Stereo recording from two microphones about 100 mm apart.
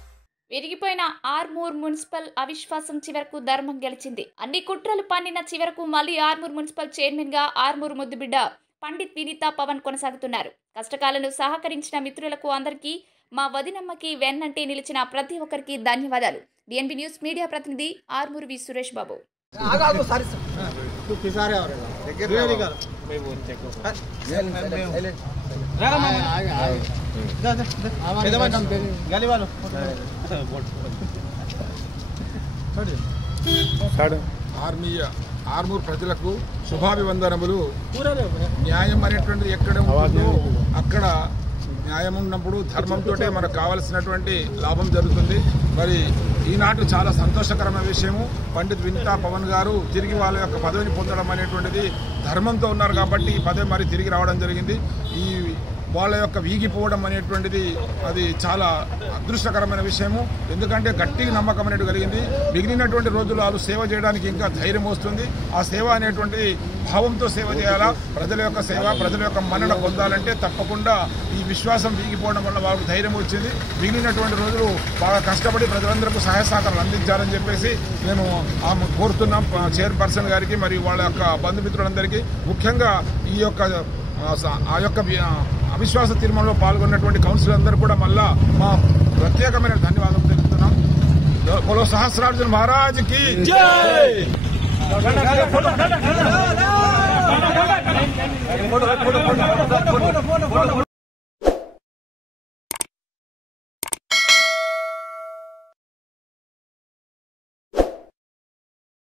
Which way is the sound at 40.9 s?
30° right (ahead or behind).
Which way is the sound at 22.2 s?
30° right (ahead or behind).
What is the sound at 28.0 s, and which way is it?
Speech, 45° right (ahead or behind).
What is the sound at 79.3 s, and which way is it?
Speech, 20° right (ahead or behind).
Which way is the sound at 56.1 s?
35° right (ahead or behind).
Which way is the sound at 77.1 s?
25° right (ahead or behind).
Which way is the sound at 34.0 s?
35° right (ahead or behind).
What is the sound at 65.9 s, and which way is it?
Speech, 30° right (ahead or behind).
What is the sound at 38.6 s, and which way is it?
Speech, 40° right (ahead or behind).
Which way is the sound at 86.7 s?
20° right (ahead or behind).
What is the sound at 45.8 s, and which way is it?
A man's voice, 35° right (ahead or behind).